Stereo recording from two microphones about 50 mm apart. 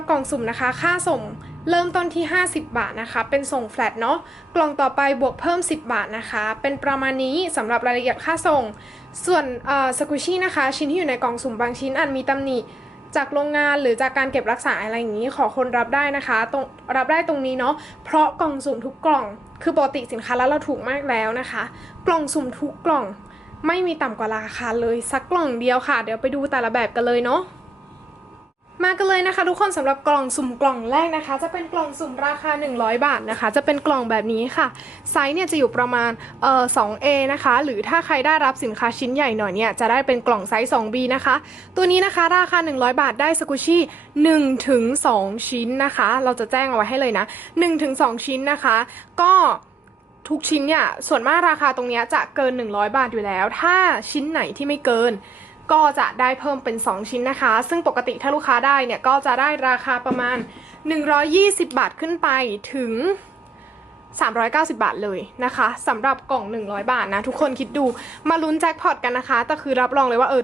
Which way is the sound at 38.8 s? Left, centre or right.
Right.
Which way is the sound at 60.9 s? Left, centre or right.
Right.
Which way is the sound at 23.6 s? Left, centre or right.
Centre.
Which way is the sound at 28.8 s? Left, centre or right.
Centre.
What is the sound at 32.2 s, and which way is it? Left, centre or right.
A woman's voice, right.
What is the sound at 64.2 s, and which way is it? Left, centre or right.
A woman's voice, right.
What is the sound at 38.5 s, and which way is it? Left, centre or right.
A woman's voice, centre.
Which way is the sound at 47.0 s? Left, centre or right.
Right.